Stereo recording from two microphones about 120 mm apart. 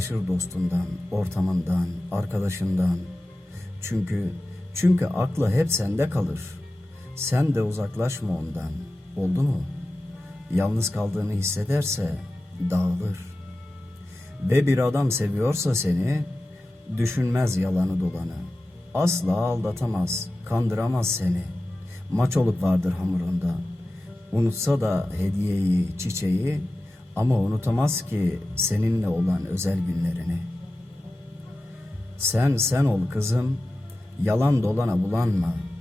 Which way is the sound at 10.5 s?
20° right (ahead or behind).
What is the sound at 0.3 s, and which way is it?
Speech, 25° right (ahead or behind).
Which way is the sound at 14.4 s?
20° right (ahead or behind).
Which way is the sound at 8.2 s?
5° left (ahead or behind).